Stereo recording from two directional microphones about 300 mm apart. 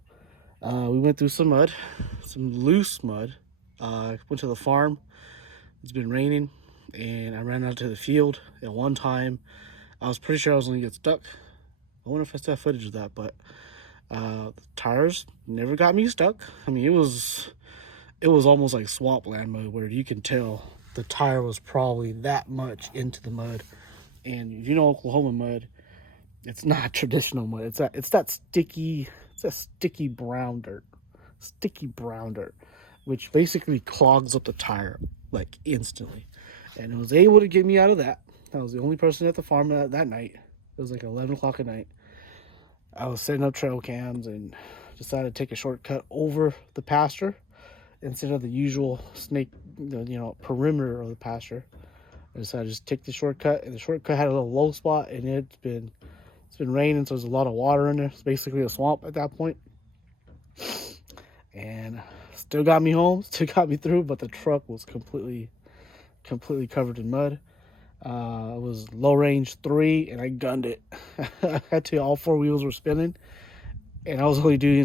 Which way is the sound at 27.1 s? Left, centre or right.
Centre.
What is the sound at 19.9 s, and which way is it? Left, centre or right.
Speech, right.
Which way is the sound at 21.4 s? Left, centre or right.
Centre.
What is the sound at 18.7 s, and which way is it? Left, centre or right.
Speech, right.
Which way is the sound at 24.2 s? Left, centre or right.
Centre.